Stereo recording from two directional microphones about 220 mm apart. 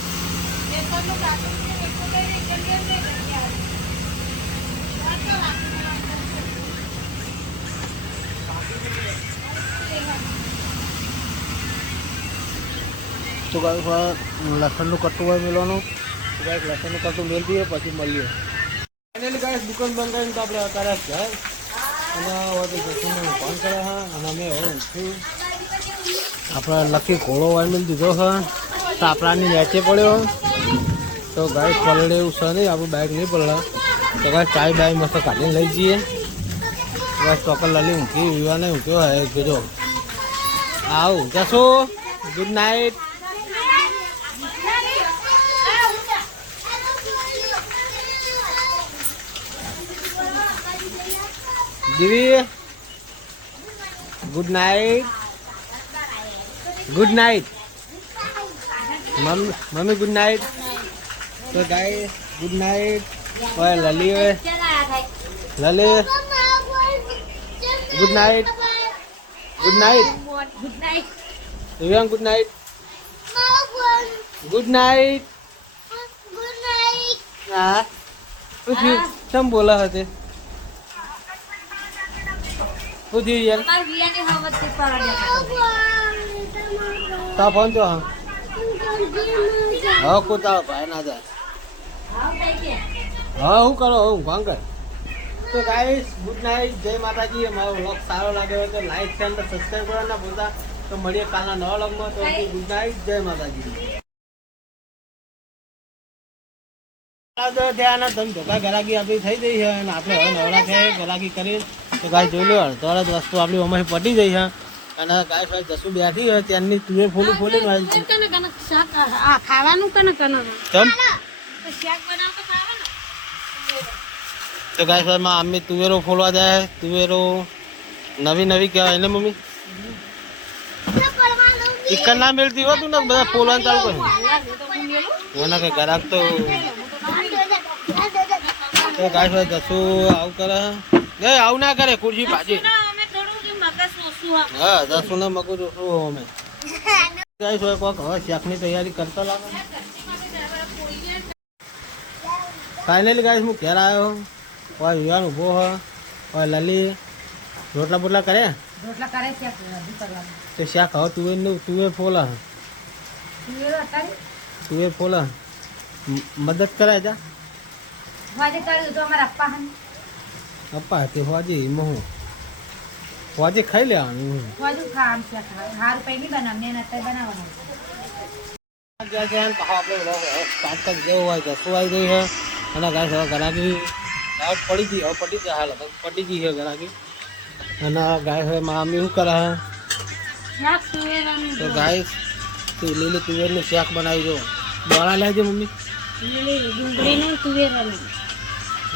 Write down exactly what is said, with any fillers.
paper में जाकर के देखो तो ये क्लियर नहीं करके आ रही अच्छा बात है तो गाइस लसन નું કટ્ટું હોય મેલવાનું તો ગાइस લસન નું કટ્ટું મેલ દઈએ પછી મળીએ ફાઇનલી ગાइस દુકાન બંધ કરીને તો આપણે અત્યારે જાય અને હવે જસુને ફોન કર્યા હા અને અમે હવે ઉઠ્યું આપણે લકી ઘોડો વાળી દીધો છે તાપરાની નીચે પડ્યો તો ગાइस પલડે એવું છે નહીં આપણું બાઇક નહીં પલડા તો ગાइस ચાય બાય મસ્ત કાઢીને લઈ જઈએ ગાइस ટોકર લલી ઊંઘી વિવા નહીં ઊંઘ્યો હે કીધો આવ જશો ગુડ નાઇટ દીવી good night good night mummy mummy good night તો ગાય ગુડ નાઇટ ઓય લલી ઓય લલી good night good night good night એવન good night good night good night હા શું કેમ બોલા હતા बुद्धि यार हमार बिया ने हमत के पाड़ा ता फोन तो हां हां को ता भाई ना जा हां के हां હું કરો હું ભાંગ કર તો ગાઈસ ગુડ નાઈટ જય માતાજી અમારો વ્લોગ સારો લાગ્યો તો લાઈક શેર અને સબસ્ક્રાઇબ કરવાના ભૂલતા તો મળીએ કાલના નવા વ્લોગમાં તો ગુડ નાઈટ જય માતાજી आज ध्यान धन धोखा गरागी अपनी थी गई है આપણે હવે નવરા છે ગરાગી કરી તો ગાય જોઈ લો અડધો જ વસ્તુ આપણી ઓમાં પડી ગઈ છે અને ગાય ભાઈ જસુ બેઠી હોય ત્યાંની તુએ ફોલી ફોલી વાળી છે કને કને શાક આ ખાવાનું કને કને તમ તો શાક બનાવ તો ખાવાનું તો ગાય ભાઈ માં અમ્મી તુવેરો ફોલવા જાય તુવેરો નવી નવી કહેવાય ને મમ્મી ચિકન ના મળતી હો તું ને બધા ફોલવાનું ચાલુ કરી ઓના કે ગરાક તો तो गाइस भाई दसो आउ करे ए आउ ना करे कुर्सी भाजी हमें थोड़ो के मगज ओसु हां दसो ने मगज ओसु हमें गाइस भाई को હવે શાકની તૈયારી કરતા લાગે फाइनली गाइस હું ઘેર આવ્યો ઓય યુવાન ઉભો હ ઓય લલી રોટલા બોટલા કરે રોટલા કરે શાક અધી કરવા તે શાક હવે તુવે નું તુવે ફોલા તુવે અટાડી તુવે ફોલા મદદ કરે જા વાજે કરી તો અમારા અપ્પા હન અપ્પા તે વાજે મો વાજે ખાઈ લેવાનું વાજુ ખામ છે હાર પે ની બના મેં નતે બનાવવાનું ગયા છે ને પાછો આપણે સ્ટાર્ટ કરી દેવો હોય તો શું આવી ગઈ છે અને ગાઈસ હવે ગરાગી આઉટ પડી ગઈ હવે પડી જાય હાલ પડી ગઈ છે ગરાગી અને ગાઈસ હવે મામી શું કરે શાક તુવેરનું તો ગાઈસ તું લીલી તુવેરનું શાક બનાવી દો દોણા લેજે મમ્મી લીલી ડુંગળીનું તુવેરનું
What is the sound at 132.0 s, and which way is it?
Speech, 10° right (ahead or behind).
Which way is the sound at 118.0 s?
40° left (ahead or behind).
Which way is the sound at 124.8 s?
5° right (ahead or behind).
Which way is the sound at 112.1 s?
Centre (ahead or behind).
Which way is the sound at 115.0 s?
25° left (ahead or behind).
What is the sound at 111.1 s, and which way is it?
Speech, 10° right (ahead or behind).